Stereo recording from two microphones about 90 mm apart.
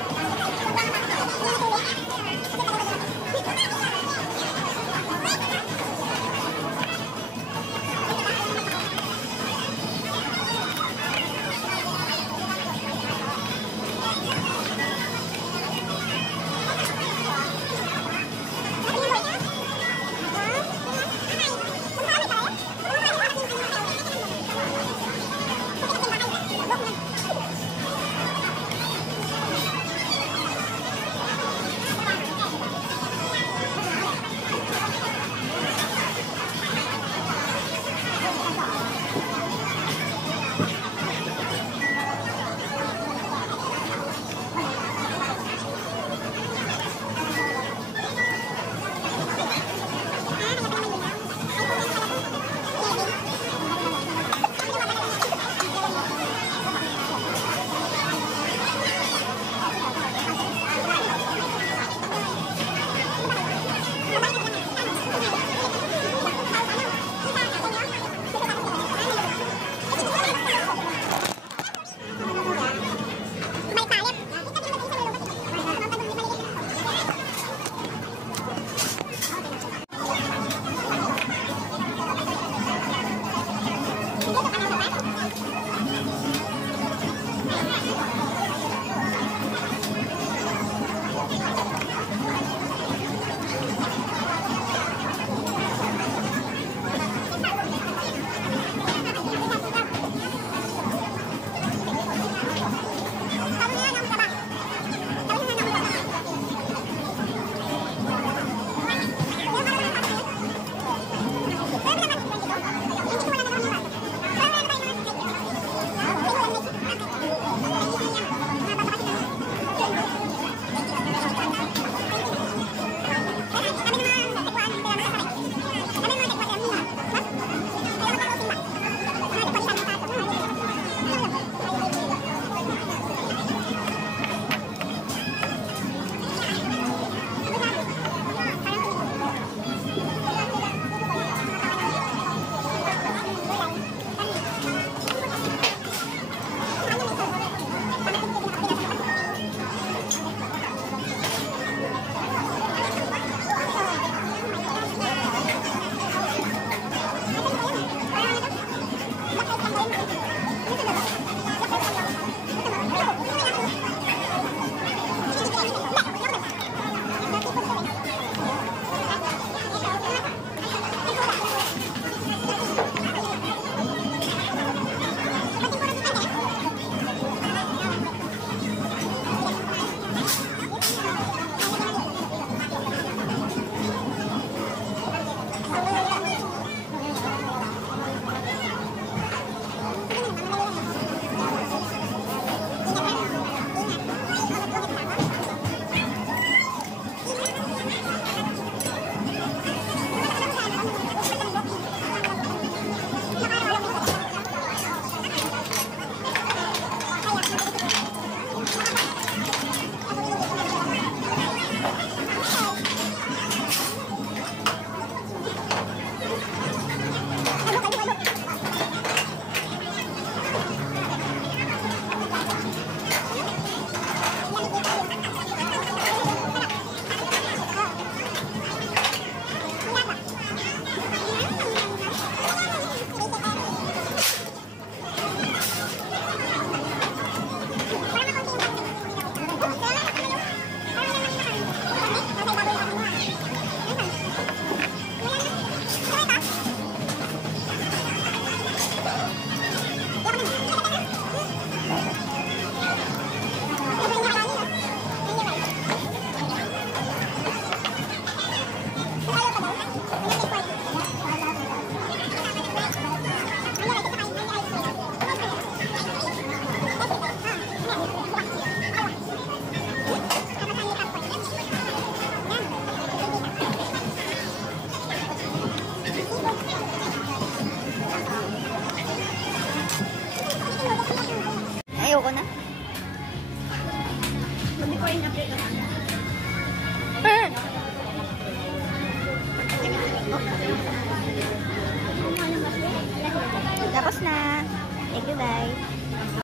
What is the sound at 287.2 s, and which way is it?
Music, 5° right (ahead or behind).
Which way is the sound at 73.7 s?
5° left (ahead or behind).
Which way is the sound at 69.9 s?
30° left (ahead or behind).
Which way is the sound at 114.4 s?
20° left (ahead or behind).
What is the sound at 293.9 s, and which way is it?
Music, 35° right (ahead or behind).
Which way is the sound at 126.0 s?
20° left (ahead or behind).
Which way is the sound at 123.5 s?
15° left (ahead or behind).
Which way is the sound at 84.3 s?
15° left (ahead or behind).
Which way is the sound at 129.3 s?
20° left (ahead or behind).